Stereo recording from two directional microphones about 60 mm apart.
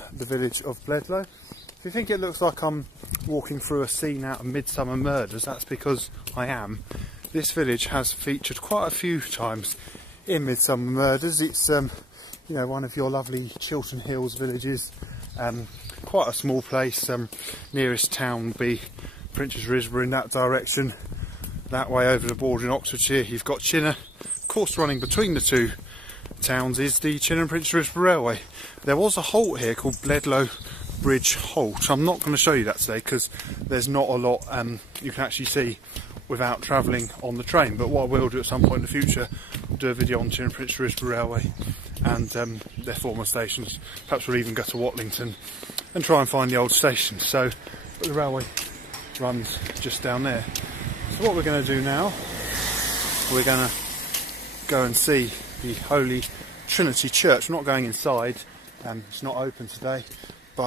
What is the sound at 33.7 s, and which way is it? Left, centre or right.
Speech, right.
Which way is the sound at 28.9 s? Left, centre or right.
Centre.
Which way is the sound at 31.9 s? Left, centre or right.
Right.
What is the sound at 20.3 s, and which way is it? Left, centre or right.
Speech, left.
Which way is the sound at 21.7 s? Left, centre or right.
Left.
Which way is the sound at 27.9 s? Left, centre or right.
Left.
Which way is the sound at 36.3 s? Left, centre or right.
Right.